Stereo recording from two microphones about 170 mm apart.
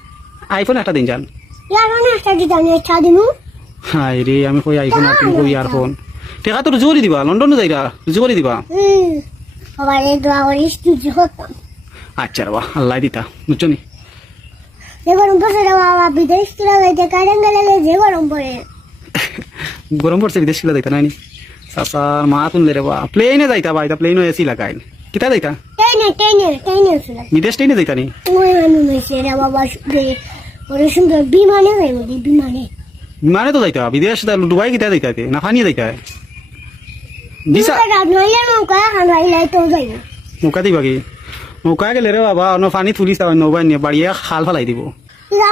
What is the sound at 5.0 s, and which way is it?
A child's voice, 15° right (ahead or behind).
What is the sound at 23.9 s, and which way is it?
A child's voice, 15° right (ahead or behind).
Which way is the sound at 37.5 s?
Centre (ahead or behind).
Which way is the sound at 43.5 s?
Centre (ahead or behind).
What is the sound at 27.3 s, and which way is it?
Speech, centre (ahead or behind).